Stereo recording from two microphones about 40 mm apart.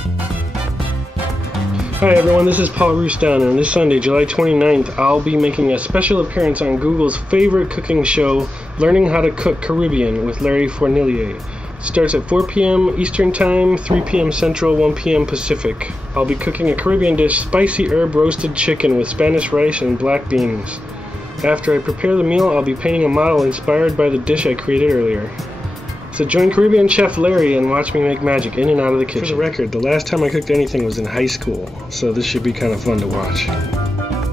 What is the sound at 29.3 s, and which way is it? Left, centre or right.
Speech, centre.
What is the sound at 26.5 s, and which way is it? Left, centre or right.
Speech, right.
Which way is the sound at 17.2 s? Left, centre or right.
Right.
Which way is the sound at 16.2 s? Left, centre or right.
Right.